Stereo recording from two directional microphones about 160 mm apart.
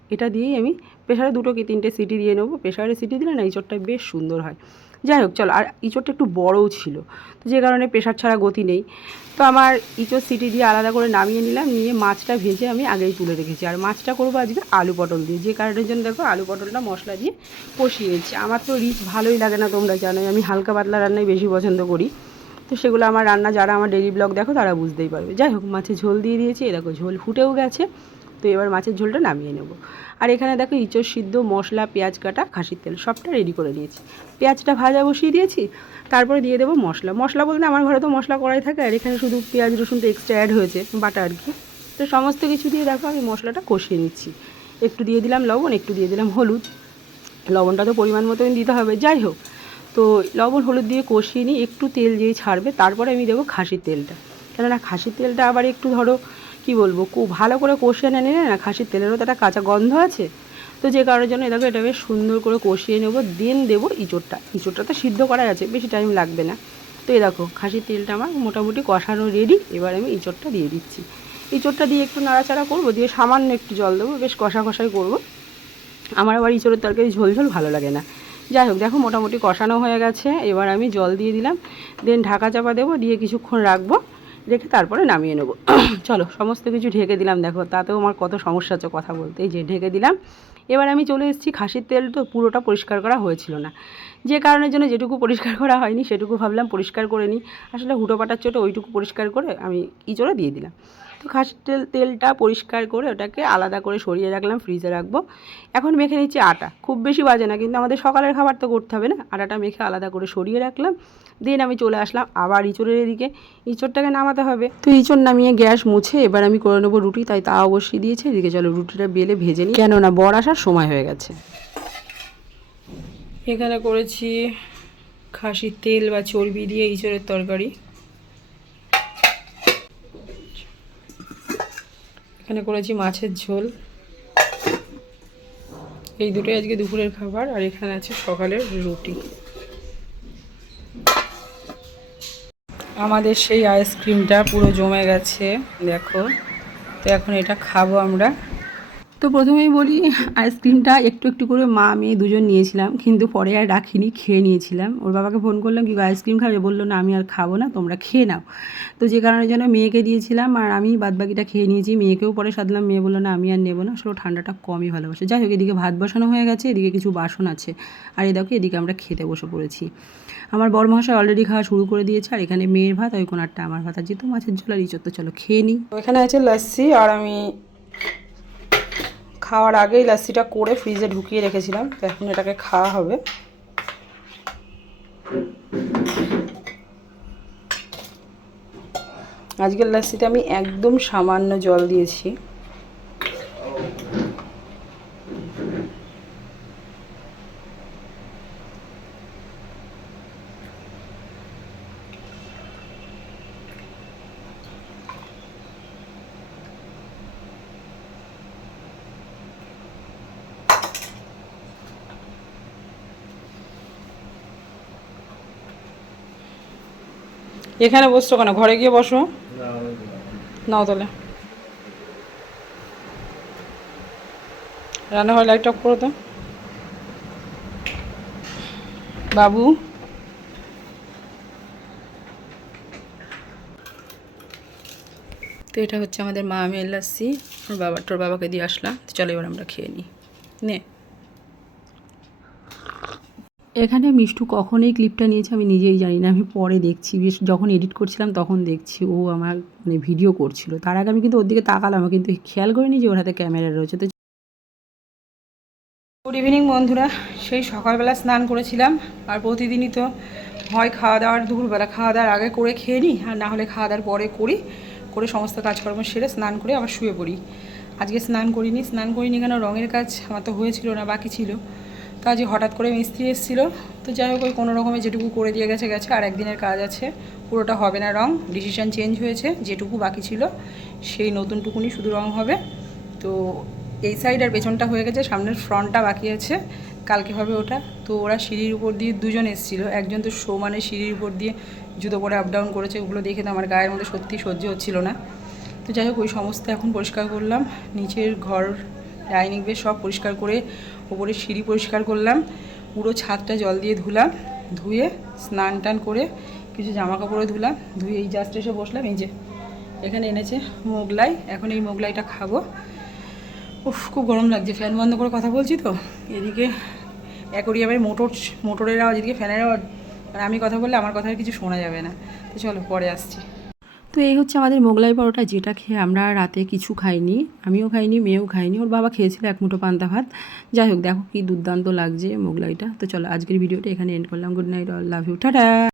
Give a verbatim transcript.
এটা দিয়েই আমি প্রেশারে দুটো কি তিনটে সিটি দিয়ে নেবো। প্রেশারে সিটি দিলে না ইঁচড়টা বেশ সুন্দর হয়। যাই হোক চলো, আর ইঁচড়টা একটু বড়ও ছিল, তো যে কারণে প্রেশার ছাড়া গতি নেই। তো আমার ইঁচড় সিটি দিয়ে আলাদা করে নামিয়ে নিলাম, নিয়ে মাছটা ভেজে আমি আগেই তুলে রেখেছি। আর মাছটা করবো আজকে আলু পটল দিয়ে, যে কারণের জন্য দেখো আলু পটলটা মশলা দিয়ে কষিয়েছি। আমার তো রিচ ভালোই লাগে না, তোমরা জানোই আমি হালকা পাতলা রান্নাই বেশি পছন্দ করি। তো সেগুলো আমার রান্না যারা আমার ডেইলি ব্লগ দেখো তারা বুঝতেই পারবে। যাই হোক মাছের ঝোল দিয়ে দিয়েছি, এ দেখো ঝোল ফুটেও গেছে। তো এবার মাছের ঝোলটা নামিয়ে নেব। আর এখানে দেখো ইঁচড় সিদ্ধ, মশলা, পেঁয়াজ কাটা, খাসির তেল সবটা রেডি করে নিয়েছি। পেঁয়াজটা ভাজা বসিয়ে দিয়েছি, তারপরে দিয়ে দেবো মশলা। মশলা বলতে আমার ঘরে তো মশলা করাই থাকে, আর এখানে শুধু পেঁয়াজ রসুনটা এক্সট্রা অ্যাড হয়েছে বাটা আর কি। তো সমস্ত কিছু দিয়ে দেখো আমি মশলাটা কষিয়ে নিচ্ছি। একটু দিয়ে দিলাম লবণ, একটু দিয়ে দিলাম হলুদ। লবণটা তো পরিমাণ মতোই দিতে হবে। যাই হোক, তো লবণ হলুদ দিয়ে কষিয়ে নিই, একটু তেল দিয়ে ছাড়বে, তারপরে আমি দেবো খাসির তেলটা। কেননা খাসির তেলটা আবার একটু ধরো কি বলবো, খুব ভালো করে কষিয়ে না নিলে না খাসির তেলেরও তো একটা কাঁচা গন্ধ আছে। তো যে কারণের জন্য দেখো এটা বেশ সুন্দর করে কষিয়ে নেবো। দেন দেবো ইঁচড়টা। ইঁচড়টা তো সিদ্ধ করা আছে, বেশি টাইম লাগবে না। তো এই দেখো খাসির তেলটা আমার মোটামুটি কষানো রেডি। এবার আমি ইঁচড়টা দিয়ে দিচ্ছি। ইঁচড়টা দিয়ে একটু নাড়াচাড়া করবো, দিয়ে সামান্য একটু জল দেবো, বেশ কষা কষাই করবো। আমার আবার ইঁচড়ের তরকারি ঝোল ঝোল ভালো লাগে না। যাই হোক দেখো মোটামুটি কষানো হয়ে গেছে। এবার আমি জল দিয়ে দিলাম, দেন ঢাকা চাপা দেবো, দিয়ে কিছুক্ষণ রাখবো, রেখে তারপরে নামিয়ে নেব। চলো সমস্ত কিছু ঢেকে দিলাম। দেখো তাতেও আমার কত সমস্যা হচ্ছে কথা বলতে। এই যে ঢেকে দিলাম। এবার আমি চলে এসেছি। খাসির তেল তো পুরোটা পরিষ্কার করা হয়েছিল না, যে কারণের জন্য যেটুকু পরিষ্কার করা হয়নি সেটুকু ভাবলাম পরিষ্কার করে নিই। আসলে হুটো পাটার চোটে ওইটুকু পরিষ্কার করে আমি ইঁচড়ে দিয়ে দিলাম। তো খাসির তেল তেলটা পরিষ্কার করে ওটাকে আলাদা করে সরিয়ে রাখলাম, ফ্রিজে রাখবো। এখন মেখে নিচ্ছি আটা। খুব বেশি বাজে না, কিন্তু আমাদের সকালের খাবার তো করতে হবে না। আটাটা মেখে আলাদা করে সরিয়ে রাখলাম। দেন আমি চলে আসলাম আবার ইঁচড়ের এদিকে। ইঁচড়টাকে নামাতে হবে। তো ইঁচড় নামিয়ে গ্যাস মুছে এবার আমি করে নেবো রুটি, তাই তা অবশ্যই দিয়েছে। এদিকে চলো রুটিটা বেলে ভেজে নিই, কেননা বর আসার সময় হয়ে গেছে। এখানে করেছি খাসির তেল বা চর্বি দিয়ে ইঁচড়ের তরকারি। এখানে করেছি মাছের ঝোল। এই দুটোই আজকে দুপুরের খাবার। আর এখানে আছে সকালের রুটি। আমাদের সেই আইসক্রিমটা পুরো জমে গেছে দেখো। তো এখন এটা খাবো আমরা। তো প্রথমেই বলি আইসক্রিমটা একটু একটু করে মা মেয়ে দুজন নিয়েছিলাম, কিন্তু পরে আর রাখিনি, খেয়ে নিয়েছিলাম। ওর বাবাকে ফোন করলাম কি আইসক্রিম খাবে, বললো না আমি আর খাবো না, তোমরা খেয়ে নাও। তো যে কারণের জন্য মেয়েকে দিয়েছিলাম, আর আমি বাদবাকিটা খেয়ে নিয়েছি। মেয়েকেও পরে সাধলাম, মেয়ে বললো না আমি আর নেবো না, আসলে ঠান্ডাটা কমই ভালোবাসে। যাই হোক এদিকে ভাত বসানো হয়ে গেছে, এদিকে কিছু বাসন আছে। আর এই দেখো এদিকে আমরা খেতে বসে পড়েছি। আমার বড়মহাশয় অলরেডি খাওয়া শুরু করে দিয়েছে। আর এখানে মেয়ের ভাত, ওই কোনারটা আমার ভাত। আর যেহেতু মাছের ঝোল আর ইঁচড়, তো চলো খেয়ে নিই। এখানে আছে লস্যি, আর আমি খাওয়ার আগেই লস্যিটা করে ফ্রিজে ঢুকিয়ে রেখেছিলাম। তো এখন এটাকে খাওয়া হবে। আজকের লাচ্ছিটা আমি একদম সামান্য জল দিয়েছি। এখানে বসছো কেন? ঘরে গিয়ে বসো। নাও তাহলে রান্নাঘরে লাইট অফ করো তো। বাবু তো এটা হচ্ছে আমাদের মা মেয়ের লাচ্ছি। ওর বাবা তোর বাবাকে দিয়ে আসলাম। চলো এবার আমরা খেয়ে নিই। নে এখানে মিষ্টু কখন এই ক্লিপটা নিয়েছে আমি নিজেই জানি না, আমি পরে দেখছি, বেশ যখন এডিট করছিলাম তখন দেখছি ও আমার মানে ভিডিও করছিল। তার আগে আমি কিন্তু ওর দিকে তাকালাম, কিন্তু খেয়াল করিনি যে ওর হাতে ক্যামেরা রয়েছে। তো গুড ইভিনিং বন্ধুরা। সেই সকালবেলা স্নান করেছিলাম, আর প্রতিদিনই তো হয় খাওয়া দাওয়ার দুপুরবেলা খাওয়া দাওয়ার আগে করে খেয়ে নিই, আর না হলে খাওয়া দাওয়ার পরে করি, করে সমস্ত কাজকর্ম সেরে স্নান করে আবার শুয়ে পড়ি। আজকে স্নান করিনি স্নান করিনি কেন, রঙের কাজ আমার তো হয়েছিল না, বাকি ছিল। তো আজ হঠাৎ করে মিস্ত্রি এসেছিলো, তো যাই হোক ওই কোনো রকমে যেটুকু করে দিয়ে গেছে গেছে, আর একদিনের কাজ আছে, পুরোটা হবে না রঙ, ডিসিশান চেঞ্জ হয়েছে, যেটুকু বাকি ছিল সেই নতুনটুকুনি শুধু রঙ হবে। তো এই সাইড আর পেছনটা হয়ে গেছে, সামনের ফ্রন্টটা বাকি আছে, কালকে হবে ওটা। তো ওরা সিঁড়ির উপর দিয়ে দুজন এসেছিলো, একজন তো সমানে সিঁড়ির উপর দিয়ে জুতো পরে আপ ডাউন করেছে, ওগুলো দেখে তো আমার গায়ের মধ্যে সত্যি সহ্য হচ্ছিল না। তো যাই হোক ওই সমস্ত এখন পরিষ্কার করলাম, নিচের ঘর ডাইনিং বেড সব পরিষ্কার করে, ওপরে সিঁড়ি পরিষ্কার করলাম, পুরো ছাদটা জল দিয়ে ধুলাম, ধুয়ে স্নান টান করে কিছু জামা কাপড়ে ধুলাম, ধুয়ে এই জাস্ট এসে বসলাম। এই যে এখানে এনেছে মোগলাই, এখন এই মোগলাইটা খাবো। উফ খুব গরম লাগছে, ফ্যান বন্ধ করে কথা বলছি তো। এদিকে অ্যাকোরিয়ামের মোটর মোটরের আওয়াজ, এদিকে ফ্যানের আওয়াজ, আর আমি কথা বললে আমার কথা কিছু শোনা যাবে না। তো চলো পরে আসছি। তো এই হচ্ছে আমাদের মোগলাই পরোটা, যেটা খেয়ে আমরা রাতে কিছু খাইনি, আমিও খাইনি, মেয়েও খাইনি, ওর বাবা খেয়েছিল এক মুঠো পান্তা ভাত। যাই হোক দেখো কি দুর্দান্ত লাগছে মোগলাইটা। তো চলো আজকের ভিডিওটা এখানে এন্ড করলাম। Good night, all love you, tata.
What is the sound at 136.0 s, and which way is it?
Speech, 5° right (ahead or behind).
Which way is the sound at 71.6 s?
15° right (ahead or behind).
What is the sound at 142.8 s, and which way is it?
Speech, 10° right (ahead or behind).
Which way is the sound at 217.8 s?
Centre (ahead or behind).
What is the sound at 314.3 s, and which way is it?
Speech, centre (ahead or behind).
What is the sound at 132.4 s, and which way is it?
Speech, 5° right (ahead or behind).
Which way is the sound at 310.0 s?
35° right (ahead or behind).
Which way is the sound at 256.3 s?
5° left (ahead or behind).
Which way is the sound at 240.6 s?
5° right (ahead or behind).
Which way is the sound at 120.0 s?
20° right (ahead or behind).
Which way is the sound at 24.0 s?
10° right (ahead or behind).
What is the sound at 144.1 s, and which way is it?
Speech, 10° right (ahead or behind).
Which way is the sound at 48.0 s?
20° right (ahead or behind).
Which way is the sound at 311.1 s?
5° right (ahead or behind).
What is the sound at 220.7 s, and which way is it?
Speech, centre (ahead or behind).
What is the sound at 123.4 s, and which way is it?
Speech, 10° right (ahead or behind).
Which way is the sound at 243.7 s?
20° right (ahead or behind).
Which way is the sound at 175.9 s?
5° right (ahead or behind).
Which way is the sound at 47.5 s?
20° right (ahead or behind).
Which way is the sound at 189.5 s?
5° left (ahead or behind).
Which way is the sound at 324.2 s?
20° right (ahead or behind).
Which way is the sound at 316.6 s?
10° right (ahead or behind).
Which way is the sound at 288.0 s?
Centre (ahead or behind).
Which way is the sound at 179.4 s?
Centre (ahead or behind).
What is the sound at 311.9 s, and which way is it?
Speech, 5° left (ahead or behind).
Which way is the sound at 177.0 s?
15° right (ahead or behind).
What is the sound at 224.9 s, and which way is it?
Speech, centre (ahead or behind).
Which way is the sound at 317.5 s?
Centre (ahead or behind).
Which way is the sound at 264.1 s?
Centre (ahead or behind).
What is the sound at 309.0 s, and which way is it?
A woman's voice, 25° right (ahead or behind).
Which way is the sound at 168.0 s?
20° right (ahead or behind).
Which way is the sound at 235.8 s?
5° right (ahead or behind).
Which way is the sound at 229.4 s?
Centre (ahead or behind).